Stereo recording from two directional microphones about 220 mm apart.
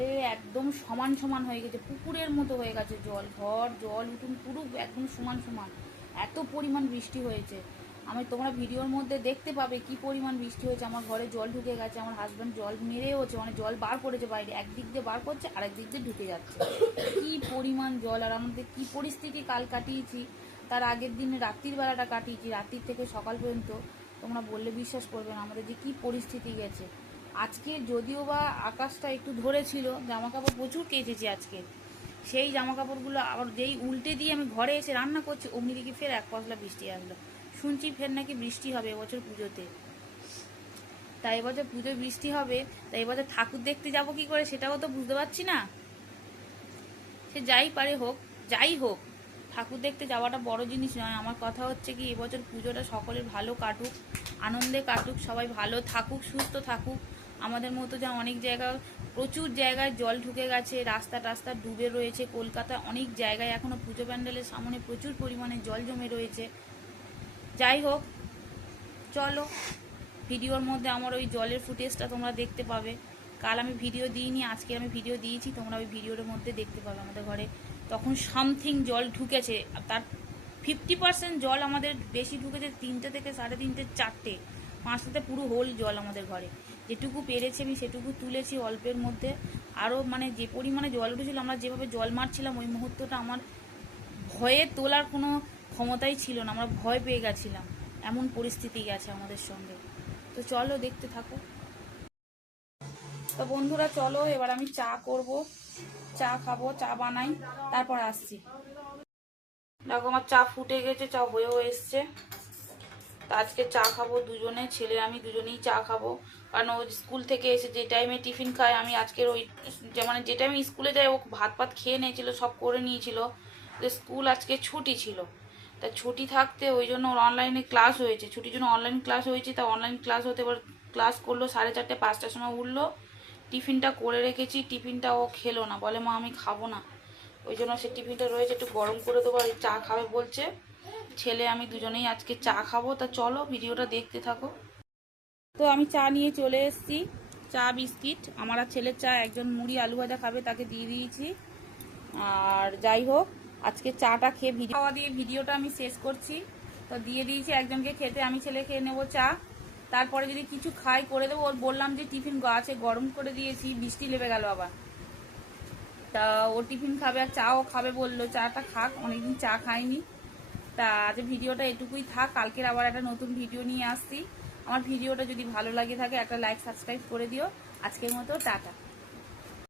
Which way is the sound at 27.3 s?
15° left (ahead or behind).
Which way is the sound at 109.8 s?
15° right (ahead or behind).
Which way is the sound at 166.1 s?
10° left (ahead or behind).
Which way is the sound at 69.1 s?
10° left (ahead or behind).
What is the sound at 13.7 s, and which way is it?
A woman's voice, 10° left (ahead or behind).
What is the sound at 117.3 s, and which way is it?
A woman's voice, 15° left (ahead or behind).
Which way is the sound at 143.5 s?
15° left (ahead or behind).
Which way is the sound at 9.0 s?
10° left (ahead or behind).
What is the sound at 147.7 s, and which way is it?
A woman's voice, 35° left (ahead or behind).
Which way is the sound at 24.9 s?
10° left (ahead or behind).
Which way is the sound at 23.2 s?
10° left (ahead or behind).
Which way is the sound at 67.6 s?
10° left (ahead or behind).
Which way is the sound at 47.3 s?
10° left (ahead or behind).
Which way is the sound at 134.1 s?
15° left (ahead or behind).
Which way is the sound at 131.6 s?
15° left (ahead or behind).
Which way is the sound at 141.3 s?
15° left (ahead or behind).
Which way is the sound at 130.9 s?
5° right (ahead or behind).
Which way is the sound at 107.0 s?
15° left (ahead or behind).